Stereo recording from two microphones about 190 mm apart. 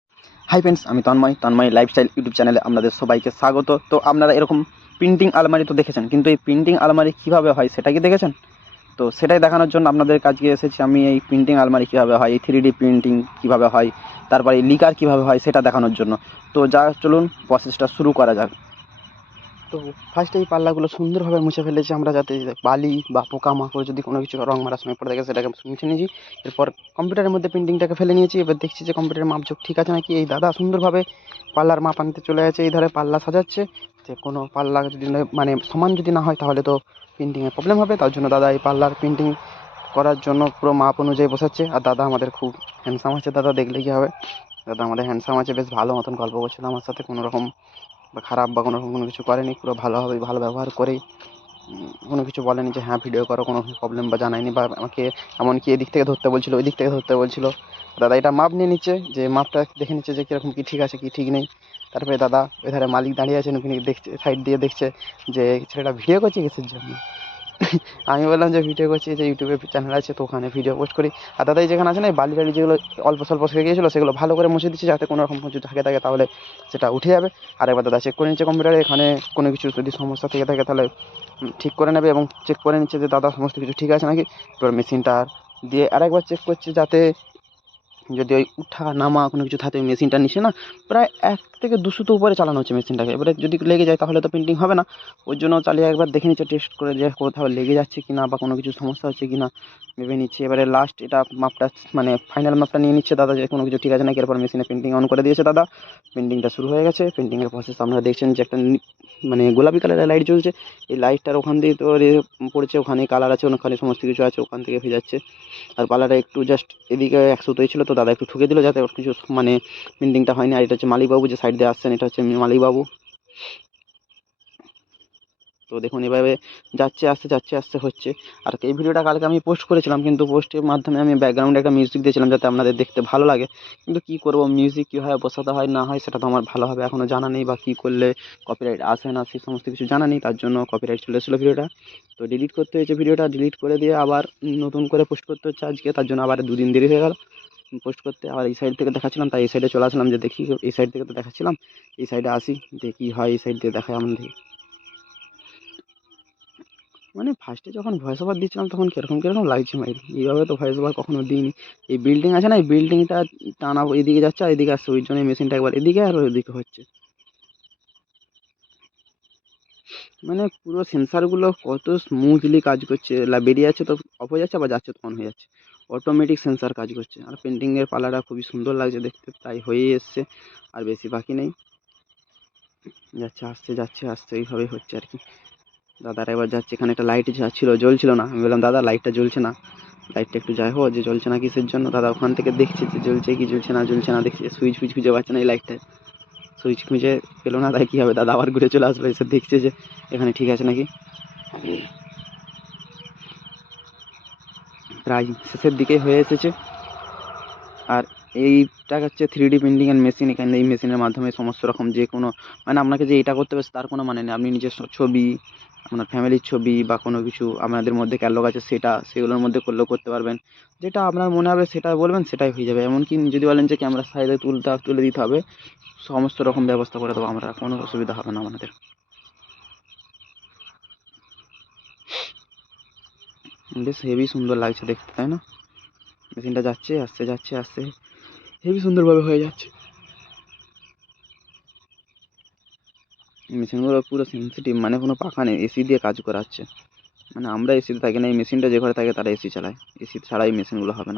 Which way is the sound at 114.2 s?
10° left (ahead or behind).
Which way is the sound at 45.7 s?
5° right (ahead or behind).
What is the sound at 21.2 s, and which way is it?
Speech, 10° right (ahead or behind).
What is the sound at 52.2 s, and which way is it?
A man's voice, centre (ahead or behind).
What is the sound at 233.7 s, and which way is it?
Speech, 10° left (ahead or behind).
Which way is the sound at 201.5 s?
35° left (ahead or behind).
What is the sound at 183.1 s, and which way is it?
Speech, 10° left (ahead or behind).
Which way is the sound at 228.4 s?
10° left (ahead or behind).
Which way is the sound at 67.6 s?
5° left (ahead or behind).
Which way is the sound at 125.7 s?
10° left (ahead or behind).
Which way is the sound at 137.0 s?
10° left (ahead or behind).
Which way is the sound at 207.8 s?
10° left (ahead or behind).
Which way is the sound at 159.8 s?
10° left (ahead or behind).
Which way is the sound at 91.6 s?
5° left (ahead or behind).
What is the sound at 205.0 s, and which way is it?
Speech, 10° left (ahead or behind).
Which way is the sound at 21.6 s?
5° left (ahead or behind).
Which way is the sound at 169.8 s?
5° left (ahead or behind).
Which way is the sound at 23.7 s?
5° right (ahead or behind).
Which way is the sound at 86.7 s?
5° left (ahead or behind).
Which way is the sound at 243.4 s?
5° left (ahead or behind).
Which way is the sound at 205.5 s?
10° left (ahead or behind).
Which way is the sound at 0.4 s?
20° left (ahead or behind).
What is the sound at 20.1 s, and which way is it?
Speech, 15° left (ahead or behind).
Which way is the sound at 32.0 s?
15° left (ahead or behind).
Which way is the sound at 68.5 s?
Centre (ahead or behind).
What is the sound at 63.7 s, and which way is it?
A man's voice, 10° right (ahead or behind).